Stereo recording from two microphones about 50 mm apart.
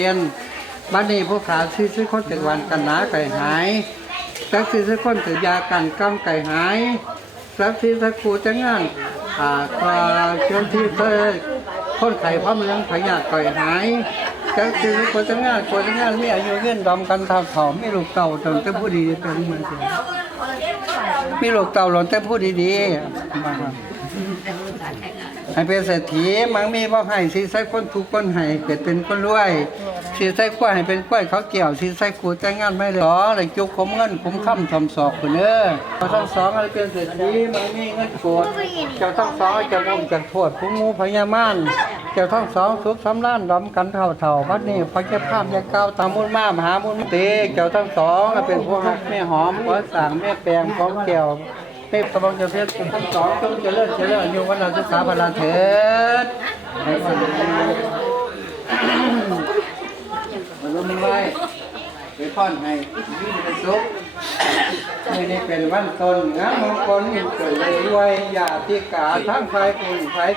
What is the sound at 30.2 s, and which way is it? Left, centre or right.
Speech, left.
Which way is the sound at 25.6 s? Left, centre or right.
Left.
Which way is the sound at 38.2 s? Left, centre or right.
Right.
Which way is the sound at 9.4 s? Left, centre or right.
Centre.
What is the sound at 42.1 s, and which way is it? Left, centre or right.
Speech, centre.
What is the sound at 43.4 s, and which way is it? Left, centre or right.
Speech, centre.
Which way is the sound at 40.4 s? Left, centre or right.
Centre.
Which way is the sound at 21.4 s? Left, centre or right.
Left.